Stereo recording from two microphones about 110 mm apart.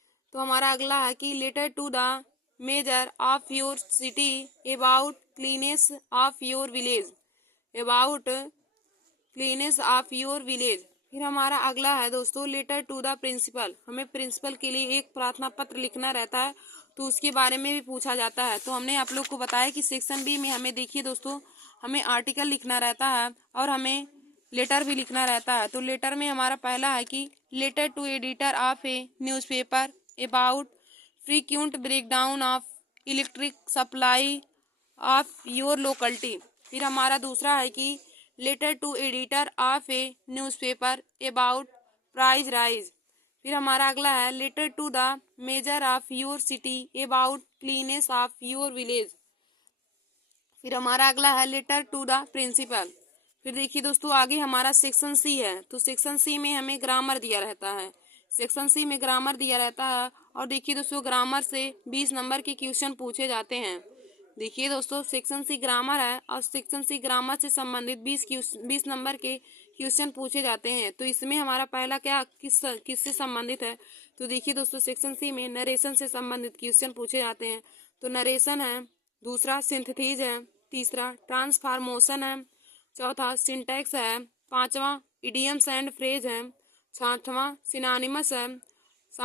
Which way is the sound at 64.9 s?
20° left (ahead or behind).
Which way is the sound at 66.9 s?
15° left (ahead or behind).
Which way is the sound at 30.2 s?
15° left (ahead or behind).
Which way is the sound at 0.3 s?
25° left (ahead or behind).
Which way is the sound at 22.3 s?
20° left (ahead or behind).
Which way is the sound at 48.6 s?
50° left (ahead or behind).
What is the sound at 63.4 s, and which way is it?
Speech, centre (ahead or behind).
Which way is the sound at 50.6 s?
25° left (ahead or behind).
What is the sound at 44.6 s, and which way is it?
Speech, 25° left (ahead or behind).